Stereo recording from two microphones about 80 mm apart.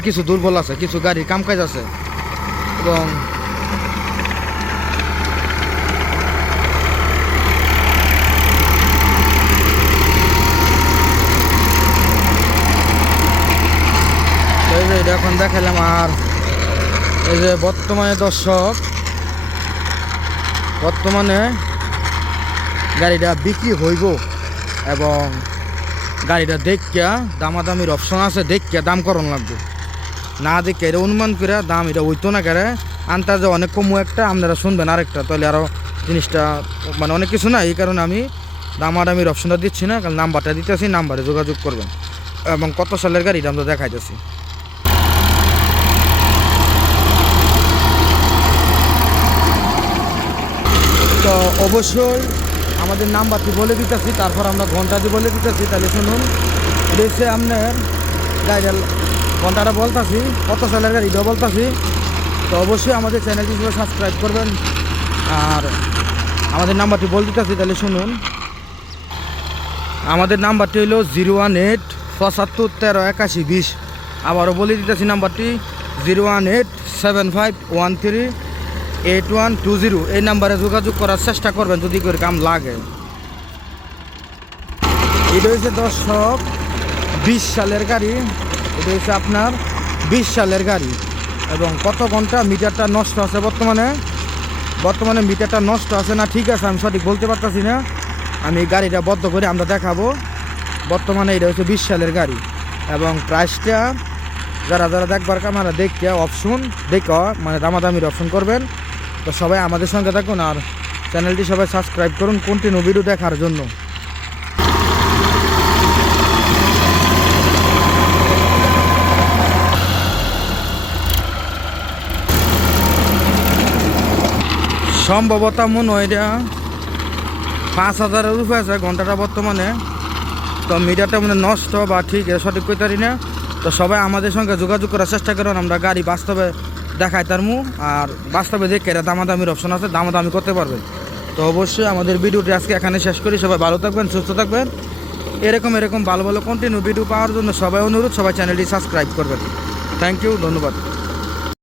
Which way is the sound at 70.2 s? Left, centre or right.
Right.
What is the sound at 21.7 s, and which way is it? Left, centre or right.
Splinter, right.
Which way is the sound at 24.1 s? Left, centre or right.
Centre.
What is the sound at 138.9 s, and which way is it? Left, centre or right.
Speech, centre.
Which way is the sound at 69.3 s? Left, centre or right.
Right.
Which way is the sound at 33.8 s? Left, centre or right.
Right.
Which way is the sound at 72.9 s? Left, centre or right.
Right.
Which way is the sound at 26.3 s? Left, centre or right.
Right.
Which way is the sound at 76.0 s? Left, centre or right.
Right.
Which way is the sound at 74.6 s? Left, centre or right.
Right.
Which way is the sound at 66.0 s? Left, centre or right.
Left.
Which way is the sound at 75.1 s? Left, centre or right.
Centre.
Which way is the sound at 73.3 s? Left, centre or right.
Right.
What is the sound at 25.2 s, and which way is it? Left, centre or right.
Vehicle, right.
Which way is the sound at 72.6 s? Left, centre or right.
Right.